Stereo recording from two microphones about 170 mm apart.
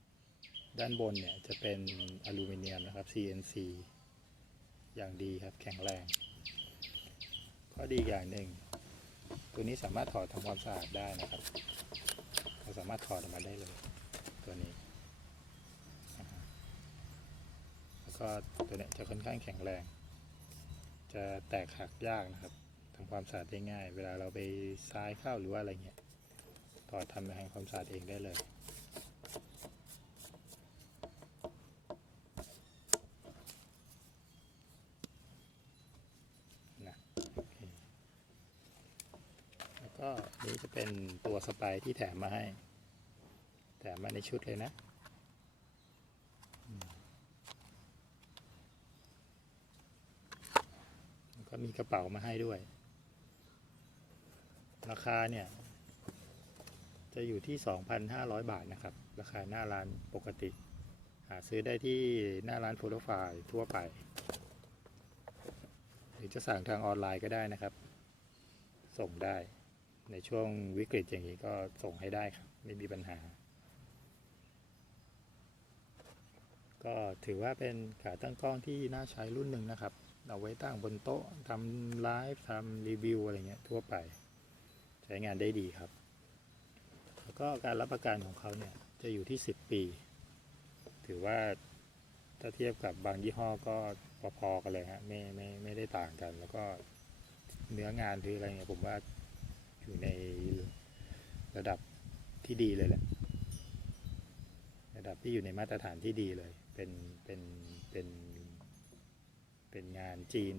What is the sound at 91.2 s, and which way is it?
Speech, 5° right (ahead or behind).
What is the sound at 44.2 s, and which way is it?
Speech, centre (ahead or behind).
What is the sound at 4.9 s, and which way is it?
Speech, 5° right (ahead or behind).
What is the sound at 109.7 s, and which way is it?
Speech, centre (ahead or behind).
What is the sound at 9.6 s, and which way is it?
Speech, 5° right (ahead or behind).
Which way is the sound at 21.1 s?
5° right (ahead or behind).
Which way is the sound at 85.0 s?
5° right (ahead or behind).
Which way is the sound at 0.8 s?
5° right (ahead or behind).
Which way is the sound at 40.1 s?
10° left (ahead or behind).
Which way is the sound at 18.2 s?
5° right (ahead or behind).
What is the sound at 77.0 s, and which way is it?
Speech, 10° right (ahead or behind).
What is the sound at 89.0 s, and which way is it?
Speech, 5° right (ahead or behind).